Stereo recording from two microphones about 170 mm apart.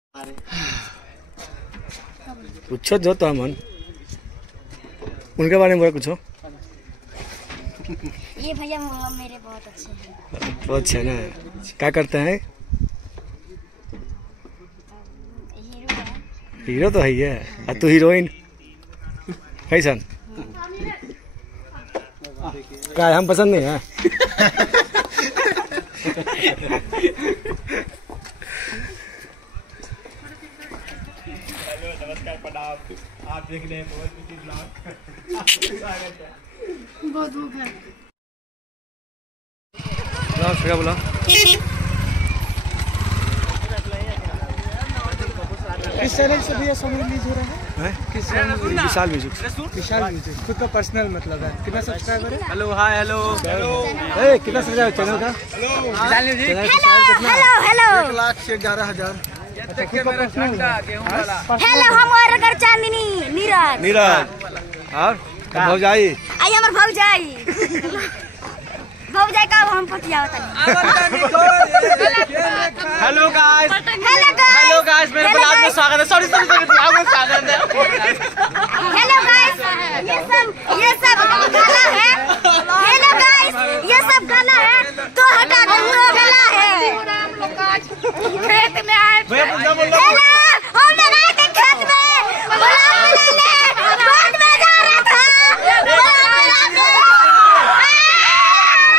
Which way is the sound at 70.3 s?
10° right (ahead or behind).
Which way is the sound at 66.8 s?
5° left (ahead or behind).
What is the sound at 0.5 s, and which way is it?
Gasp, 20° right (ahead or behind).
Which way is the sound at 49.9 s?
80° left.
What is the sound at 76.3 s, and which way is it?
Speech, 10° left (ahead or behind).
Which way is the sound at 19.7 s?
5° right (ahead or behind).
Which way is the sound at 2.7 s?
Centre (ahead or behind).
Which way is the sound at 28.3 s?
15° right (ahead or behind).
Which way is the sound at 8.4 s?
40° right (ahead or behind).